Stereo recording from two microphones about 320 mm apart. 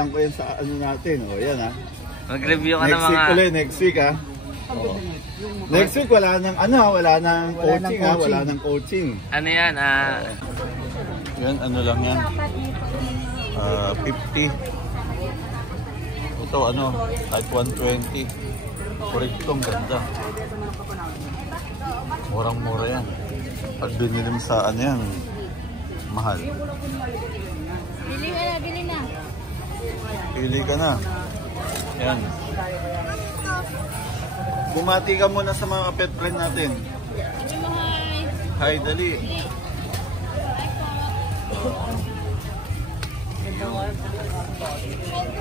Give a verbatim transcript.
Ko yan sa ano natin, o yan ha. Mag-review ka ng mga... Next week ulit, next week ha. Oh. Next week wala nang ano, wala nang coaching ha, wala nang coaching. Ano yan? Ah... Uh... Yan, ano lang yan. Uh, fifty. Ito ano, at one twenty. Correctong ganda. Murang-mura yan. Pag binili mo sa ano yan, mahal. Bili ka na, bili na. Pili ka na. Yan. Bumati ka muna sa mga pet friend natin. Hi, dali.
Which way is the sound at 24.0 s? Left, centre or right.
Centre.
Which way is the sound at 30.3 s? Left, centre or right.
Centre.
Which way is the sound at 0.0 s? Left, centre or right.
Left.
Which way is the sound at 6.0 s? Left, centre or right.
Left.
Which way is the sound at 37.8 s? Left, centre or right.
Centre.